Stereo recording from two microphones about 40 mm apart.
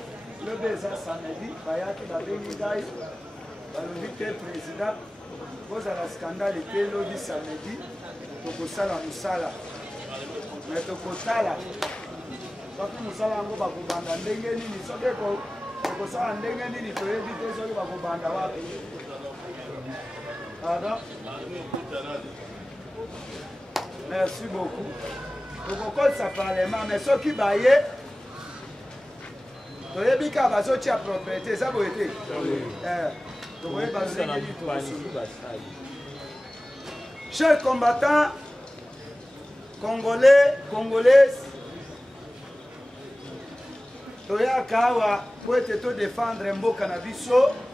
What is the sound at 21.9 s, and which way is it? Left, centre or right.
A man's voice, centre.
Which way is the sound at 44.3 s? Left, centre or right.
Centre.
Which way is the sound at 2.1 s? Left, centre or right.
Centre.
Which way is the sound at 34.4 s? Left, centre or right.
Centre.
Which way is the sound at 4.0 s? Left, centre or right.
Centre.